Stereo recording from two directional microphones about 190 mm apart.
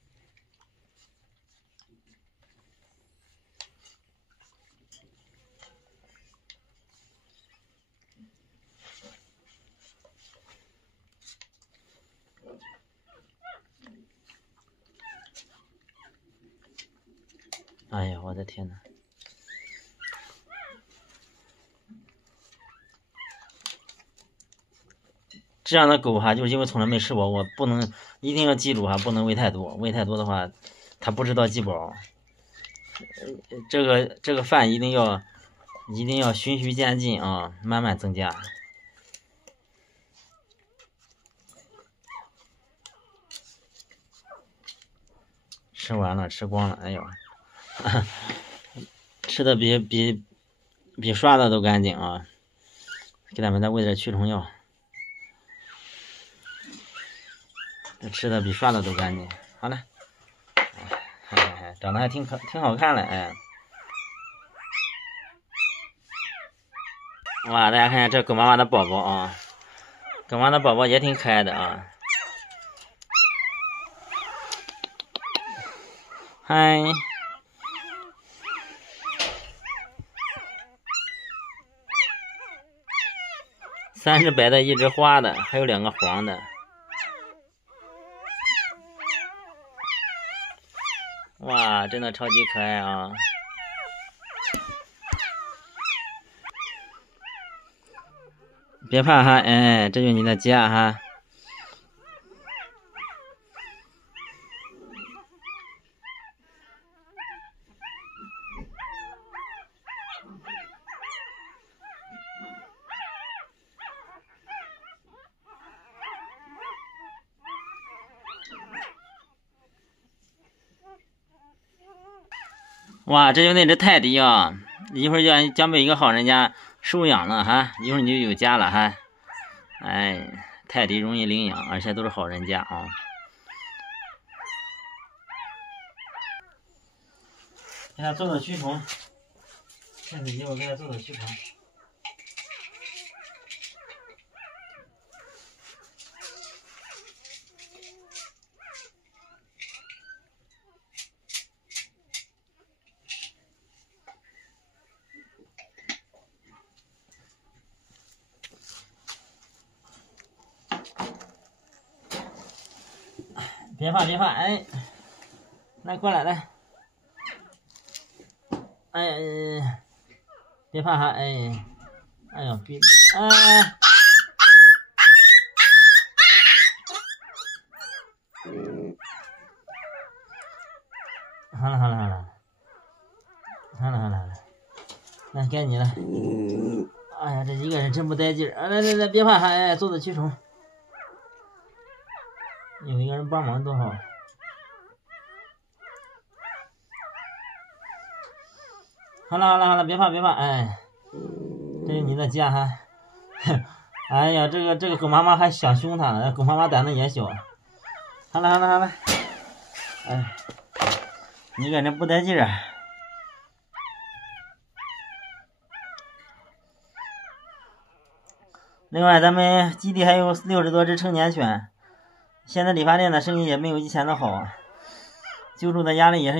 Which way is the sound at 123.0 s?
5° right (ahead or behind).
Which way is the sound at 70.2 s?
Centre (ahead or behind).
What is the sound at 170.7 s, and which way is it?
Speech, 20° right (ahead or behind).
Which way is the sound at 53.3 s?
Centre (ahead or behind).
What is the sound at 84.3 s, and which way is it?
Speech, 5° right (ahead or behind).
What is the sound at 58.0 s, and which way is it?
Speech, centre (ahead or behind).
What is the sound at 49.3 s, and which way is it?
Speech, 5° left (ahead or behind).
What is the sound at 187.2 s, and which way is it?
Speech, 20° right (ahead or behind).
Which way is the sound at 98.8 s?
5° right (ahead or behind).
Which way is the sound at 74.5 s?
30° right (ahead or behind).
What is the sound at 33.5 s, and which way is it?
Speech, centre (ahead or behind).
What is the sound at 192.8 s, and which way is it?
Speech, 20° right (ahead or behind).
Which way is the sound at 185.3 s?
25° right (ahead or behind).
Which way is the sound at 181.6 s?
20° right (ahead or behind).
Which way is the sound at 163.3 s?
20° right (ahead or behind).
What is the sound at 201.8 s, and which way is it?
Speech, 25° right (ahead or behind).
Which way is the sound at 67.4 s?
10° right (ahead or behind).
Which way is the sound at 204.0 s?
20° right (ahead or behind).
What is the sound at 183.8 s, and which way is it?
Speech, 20° right (ahead or behind).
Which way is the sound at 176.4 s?
20° right (ahead or behind).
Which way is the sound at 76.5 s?
10° right (ahead or behind).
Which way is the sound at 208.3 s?
20° right (ahead or behind).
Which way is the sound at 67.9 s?
10° right (ahead or behind).